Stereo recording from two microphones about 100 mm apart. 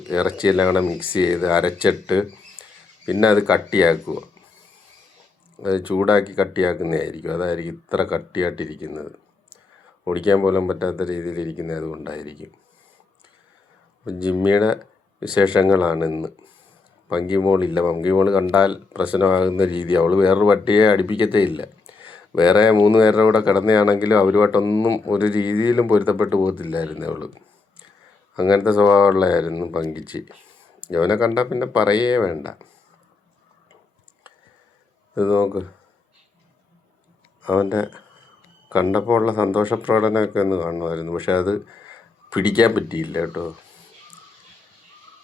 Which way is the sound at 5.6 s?
10° right (ahead or behind).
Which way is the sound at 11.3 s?
50° left (ahead or behind).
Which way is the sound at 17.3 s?
20° right (ahead or behind).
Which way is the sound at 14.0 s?
10° right (ahead or behind).